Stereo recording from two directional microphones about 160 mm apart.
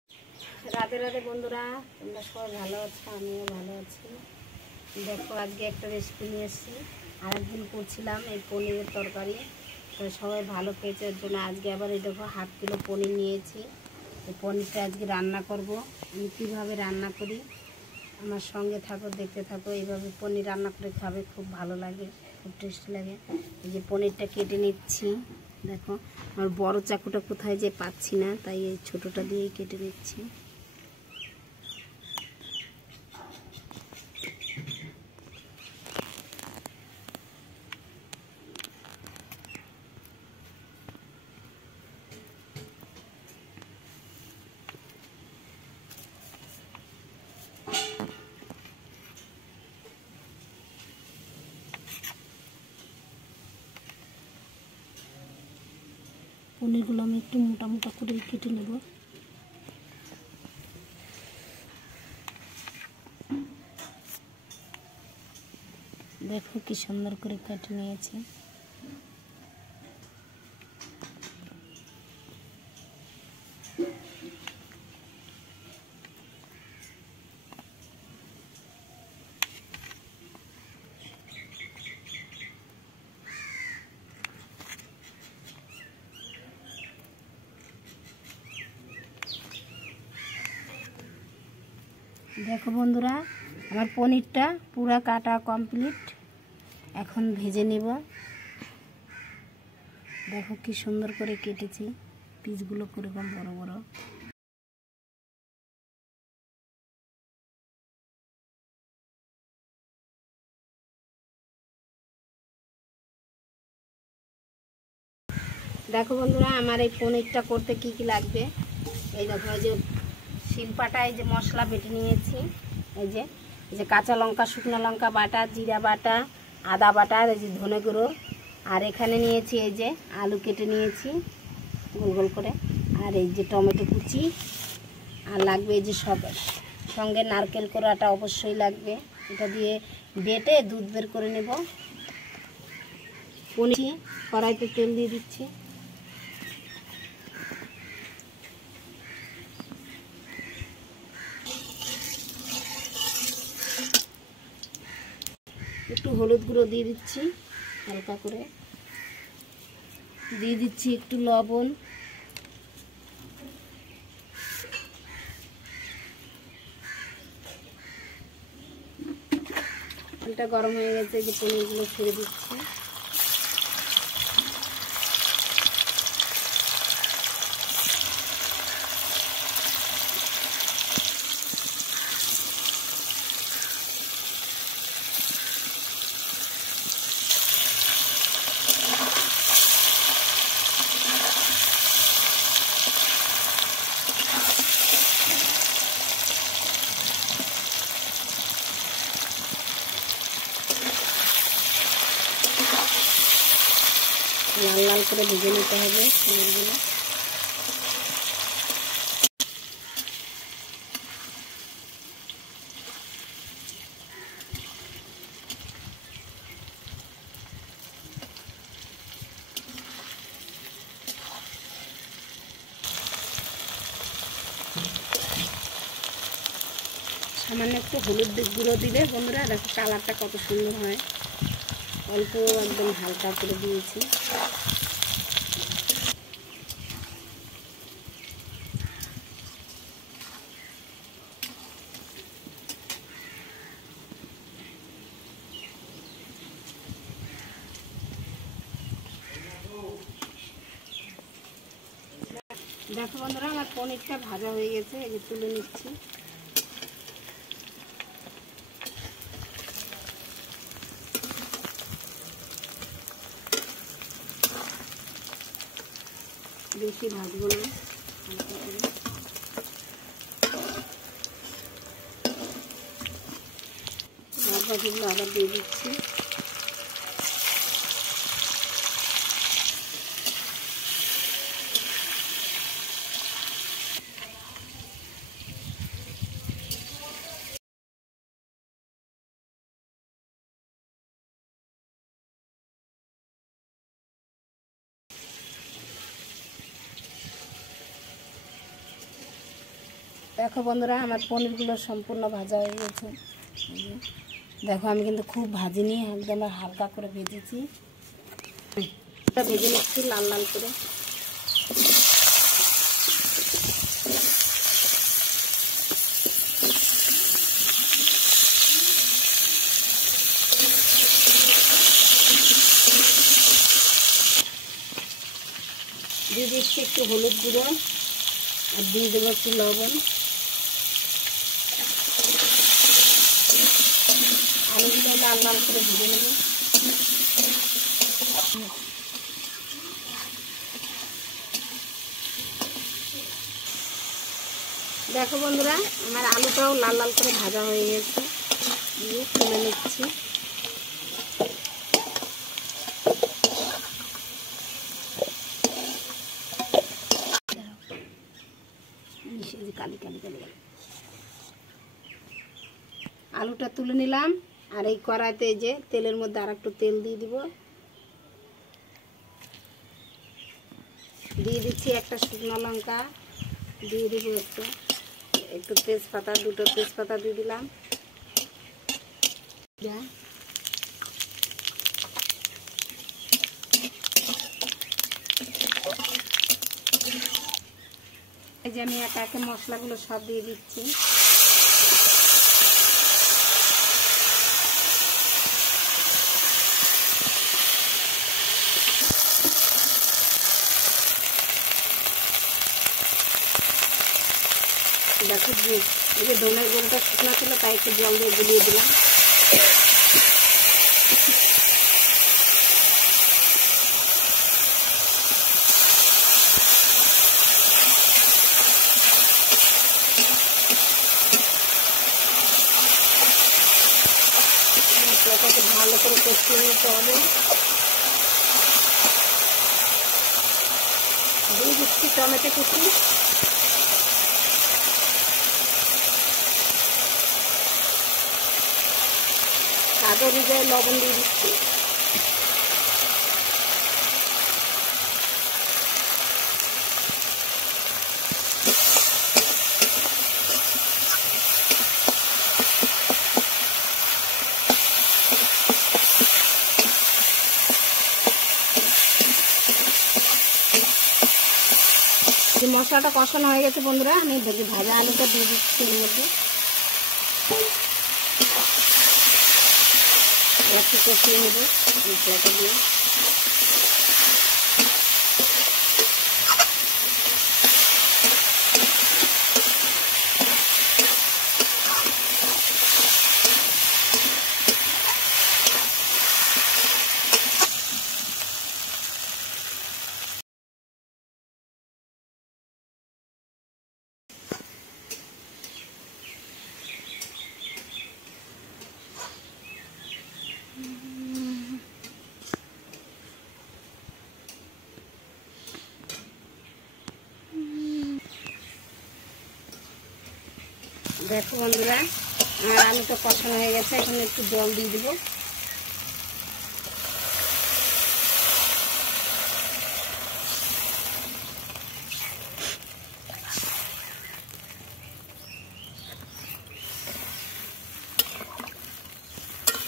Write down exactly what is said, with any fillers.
রাতে রাতে বন্ধুরা, তোমরা সবাই ভালো আছো, আমিও ভালো আছি। দেখো আজকে একটা রেসিপি নিয়ে এসেছি। আর একদিন করছিলাম এই পনিরের তরকারি, তো সবাই ভালো খেয়েছে, এর জন্য আজকে আবার এই দেখো হাফ কিলো পনির নিয়েছি। এই পনিরটা আজকে রান্না করব। আমি কীভাবে রান্না করি আমার সঙ্গে থাকো, দেখতে থাকো। এইভাবে পনির রান্না করে খাবে, খুব ভালো লাগে, খুব টেস্টি লাগে। এই যে পনিরটা কেটে নিচ্ছি। দেখো আমার বড় চাকুটা কোথায় যে পাচ্ছি না, তাই এই ছোটোটা দিয়েই কেটে নিচ্ছি। পনিরগুলো আমি একটু মোটা মোটা করে কেটে নেব। দেখো কি সুন্দর করে কেটে নিয়েছি। দেখো বন্ধুরা, আমার পনিরটা পুরা কাটা কমপ্লিট। এখন ভেজে নেব। দেখো কি সুন্দর করে কেটেছি, পিসগুলো কিরকম বড় বড়। দেখো বন্ধুরা, আমার এই পনিরটা করতে কি কি লাগবে, এই দেখো এই যে শিলপাটায় যে মশলা বেটে নিয়েছি। এই যে এই যে কাঁচা লঙ্কা, শুকনো লঙ্কা বাটা, জিরা বাটা, আদা বাটা, আর এই যে ধনে গুঁড়ো। আর এখানে নিয়েছি এই যে আলু কেটে নিয়েছি গোল গোল করে, আর এই যে টমেটো কুচি। আর লাগবে এই যে সব সঙ্গে নারকেল কোড়াটা অবশ্যই লাগবে। এটা দিয়ে বেটে দুধ বের করে নেব। পনির কড়াইতে তেল দিয়ে দিচ্ছি। একটু হলুদ গুঁড়ো দিয়ে দিচ্ছি হালকা করে, দিয়ে দিচ্ছি একটু লবণ, তেলটা গরম হয়ে গেছে, যে পনিরগুলো ছেড়ে দিচ্ছি। লাল লাল করে ভেজে নিতে হবে পনিরগুলো। সামান্য একটু হলুদ গুঁড়ো দিলে বন্ধুরা দেখো কালারটা কত সুন্দর হয়। অল্প একদম হালকা করে দিয়েছি। দেখো বন্ধুরা, আমার পনিরটা ভাজা হয়ে গেছে, এই যে তুলে নিচ্ছি। বেশি ভাজবো না, হালকা করে। ভাত ভাজিগুলো আবার দিয়ে দিচ্ছি। দেখো বন্ধুরা, আমার পনিরগুলো সম্পূর্ণ ভাজা হয়ে গেছে। দেখো আমি কিন্তু খুব ভাজিনি, একদম হালকা করে ভেজেছি। ভেজে নিচ্ছি লাল লাল করে। দিয়ে দিচ্ছি একটু হলুদ গুঁড়ো আর দিয়ে দেবো একটু লবণ। আলুগুলো লাল লাল করে ভেজে নেব। দেখো বন্ধুরা, আমার আলুটাও লাল লাল করে ভাজা হয়ে গেছে। তুলে নিচ্ছি। কালি কালি কালি আলুটা তুলে নিলাম। আর এই কড়াইতে যে তেলের মধ্যে আর একটু তেল দিয়ে দিব। দিয়ে দিচ্ছি একটা শুকনো লঙ্কা, দিয়ে দিব একটু একটু তেজপাতা, দুটো তেজপাতা দিয়ে দিলাম। এই যে আমি একে একে মশলাগুলো সব দিয়ে দিচ্ছি। দেখো এই যে ধনের গোলটা শুকনা ছিল, তাই একটু জল দিয়ে গুলিয়ে দিলাম। মশলাটাকে ভালো করে কষিয়ে নিতে হবে। দিয়ে দিচ্ছি টমেটো কুচি। স্বাদ অনুযায়ী লবণ দিয়ে দিচ্ছি। মশলাটা কষানো হয়ে গেছে বন্ধুরা, আমি ভাজা আলুটা দিয়ে দিচ্ছি এর মধ্যে। একটু কষিয়ে নেব মশলাটা দিয়ে। দেখো বন্ধুরা, আমার আলুটা কষানো হয়ে গেছে। এখন একটু জল দিয়ে দিব।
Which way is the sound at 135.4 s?
Centre (ahead or behind).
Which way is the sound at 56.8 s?
35° left (ahead or behind).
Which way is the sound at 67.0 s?
30° left (ahead or behind).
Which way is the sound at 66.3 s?
30° left (ahead or behind).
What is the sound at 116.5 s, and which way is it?
Speech, 10° left (ahead or behind).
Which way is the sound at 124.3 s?
15° left (ahead or behind).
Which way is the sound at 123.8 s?
Centre (ahead or behind).